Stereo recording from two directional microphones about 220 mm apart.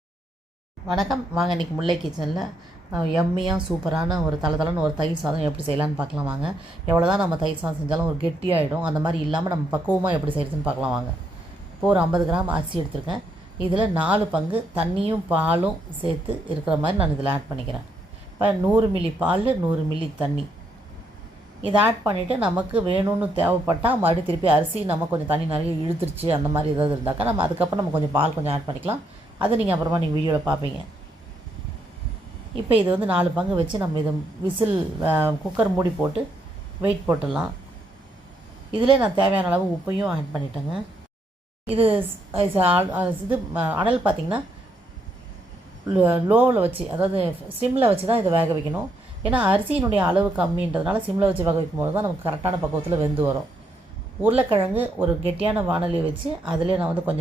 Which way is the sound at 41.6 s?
25° right (ahead or behind).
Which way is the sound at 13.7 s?
5° right (ahead or behind).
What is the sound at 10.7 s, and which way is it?
Speech, 5° right (ahead or behind).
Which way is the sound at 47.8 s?
25° right (ahead or behind).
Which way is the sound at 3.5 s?
5° right (ahead or behind).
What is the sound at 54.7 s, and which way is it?
A woman's voice, 10° right (ahead or behind).